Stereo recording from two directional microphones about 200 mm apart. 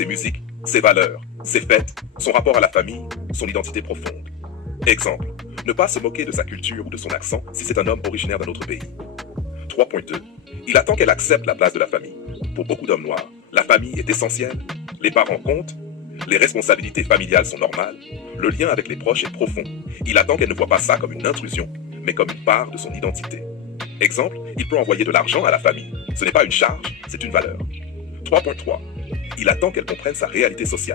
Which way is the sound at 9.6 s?
40° left (ahead or behind).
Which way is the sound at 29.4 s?
40° left (ahead or behind).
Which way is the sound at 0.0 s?
40° left (ahead or behind).